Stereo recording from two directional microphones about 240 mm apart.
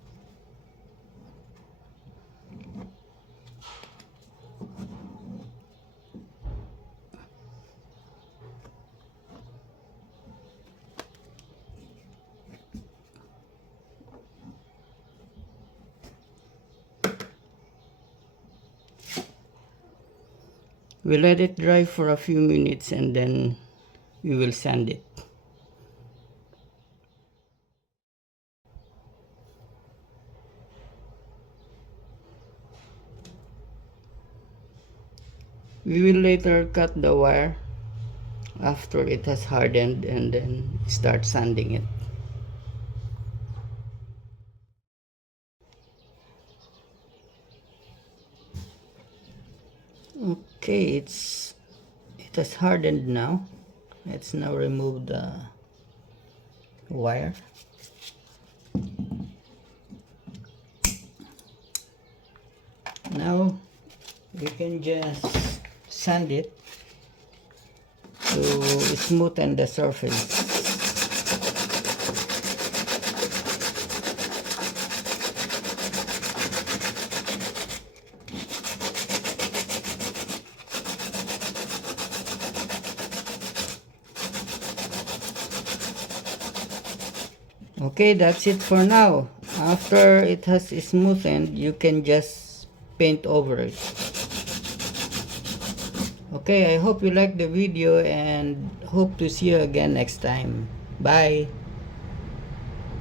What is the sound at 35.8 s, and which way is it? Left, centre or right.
Speech, right.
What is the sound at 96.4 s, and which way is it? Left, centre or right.
Speech, right.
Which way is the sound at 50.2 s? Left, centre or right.
Right.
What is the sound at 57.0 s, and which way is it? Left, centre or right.
Speech, right.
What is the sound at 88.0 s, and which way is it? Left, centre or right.
Speech, right.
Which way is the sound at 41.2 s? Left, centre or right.
Right.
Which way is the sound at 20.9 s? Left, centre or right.
Right.